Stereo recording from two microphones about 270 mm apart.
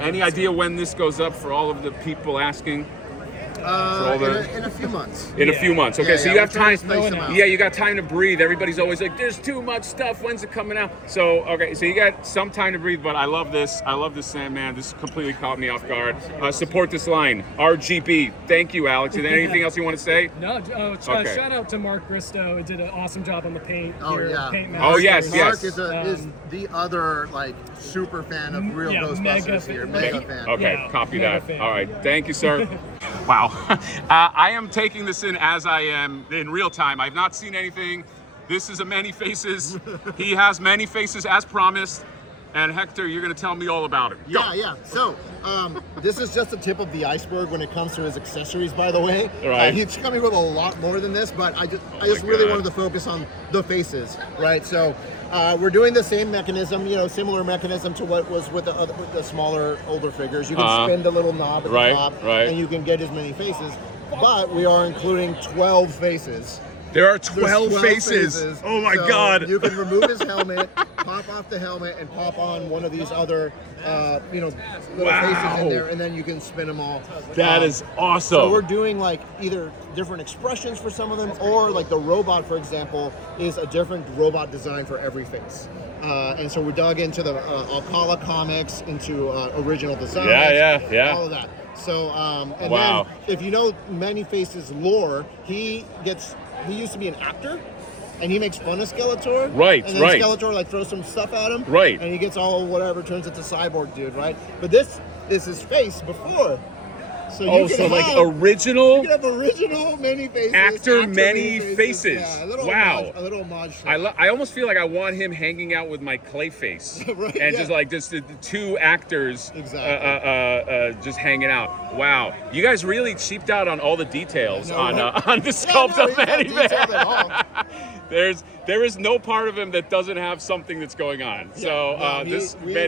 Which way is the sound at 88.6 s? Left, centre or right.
Left.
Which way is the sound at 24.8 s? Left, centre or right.
Centre.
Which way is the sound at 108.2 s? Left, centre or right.
Centre.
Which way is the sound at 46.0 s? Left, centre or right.
Left.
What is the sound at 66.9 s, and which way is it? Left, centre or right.
Speech, centre.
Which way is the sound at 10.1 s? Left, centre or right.
Centre.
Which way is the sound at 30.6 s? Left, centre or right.
Left.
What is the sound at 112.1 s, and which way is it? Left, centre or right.
A man's voice, left.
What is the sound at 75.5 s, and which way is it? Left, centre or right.
Speech, left.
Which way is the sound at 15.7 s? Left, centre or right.
Centre.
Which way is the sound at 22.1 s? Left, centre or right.
Left.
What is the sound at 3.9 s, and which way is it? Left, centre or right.
A man's voice, centre.